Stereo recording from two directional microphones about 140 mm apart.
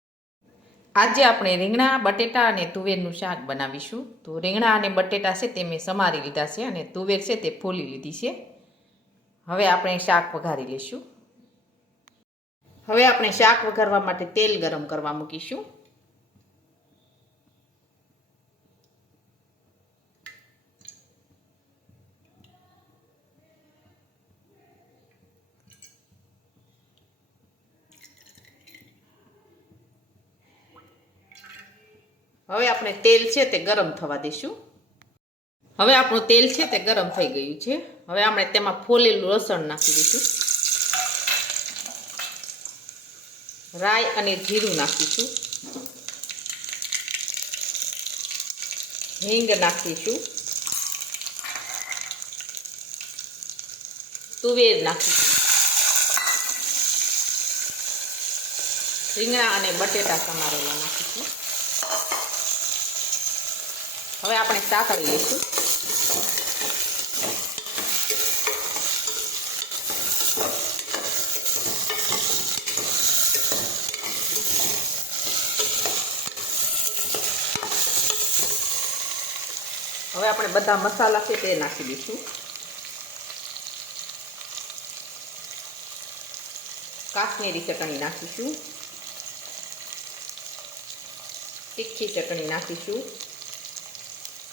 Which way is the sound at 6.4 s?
5° left (ahead or behind).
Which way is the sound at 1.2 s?
5° right (ahead or behind).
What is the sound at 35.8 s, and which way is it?
Speech, 10° left (ahead or behind).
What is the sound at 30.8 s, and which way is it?
Drip, 10° right (ahead or behind).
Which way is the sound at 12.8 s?
20° left (ahead or behind).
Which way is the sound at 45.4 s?
5° right (ahead or behind).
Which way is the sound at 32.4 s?
15° left (ahead or behind).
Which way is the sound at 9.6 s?
10° right (ahead or behind).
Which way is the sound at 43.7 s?
10° left (ahead or behind).